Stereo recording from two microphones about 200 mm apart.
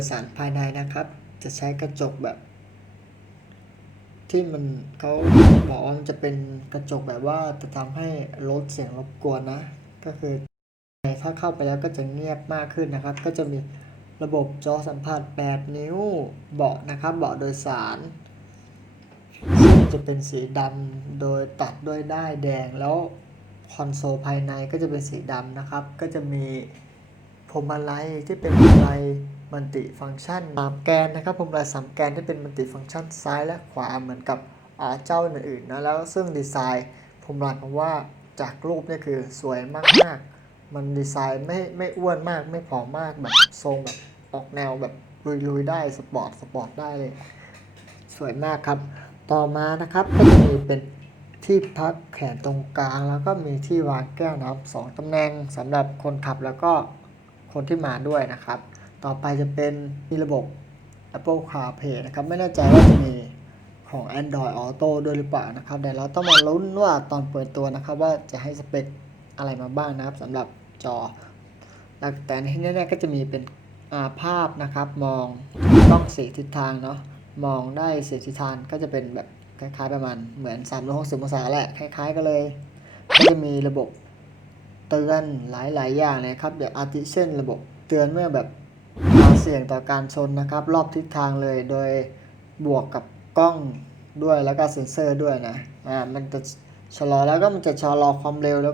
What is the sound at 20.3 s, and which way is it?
Speech, 25° right (ahead or behind).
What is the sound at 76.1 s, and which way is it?
Speech, 25° right (ahead or behind).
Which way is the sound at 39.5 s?
15° right (ahead or behind).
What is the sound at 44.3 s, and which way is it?
Speech, 20° right (ahead or behind).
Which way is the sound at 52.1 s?
10° right (ahead or behind).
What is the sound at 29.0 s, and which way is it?
Speech, 15° right (ahead or behind).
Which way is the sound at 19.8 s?
Centre (ahead or behind).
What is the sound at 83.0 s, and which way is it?
Speech, centre (ahead or behind).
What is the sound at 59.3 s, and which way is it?
Speech, 15° right (ahead or behind).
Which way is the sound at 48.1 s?
10° right (ahead or behind).